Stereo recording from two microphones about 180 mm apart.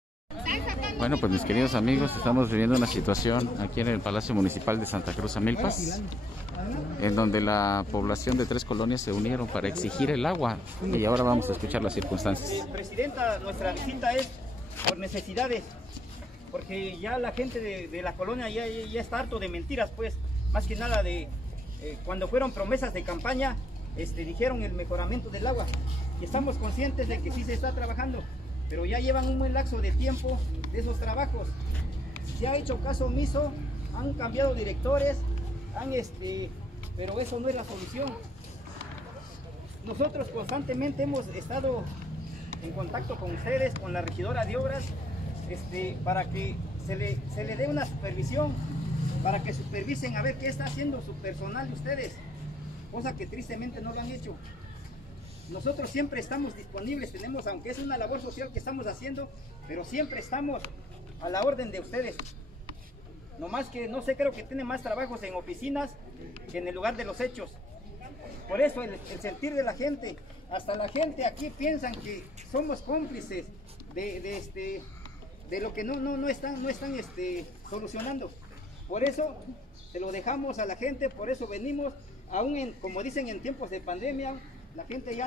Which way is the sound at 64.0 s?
5° right (ahead or behind).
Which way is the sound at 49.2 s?
40° left (ahead or behind).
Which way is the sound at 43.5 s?
5° right (ahead or behind).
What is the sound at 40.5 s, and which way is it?
Speech, 50° right (ahead or behind).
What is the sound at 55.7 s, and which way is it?
Speech, 55° left (ahead or behind).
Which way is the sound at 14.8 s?
10° left (ahead or behind).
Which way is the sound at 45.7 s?
15° left (ahead or behind).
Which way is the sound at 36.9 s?
35° right (ahead or behind).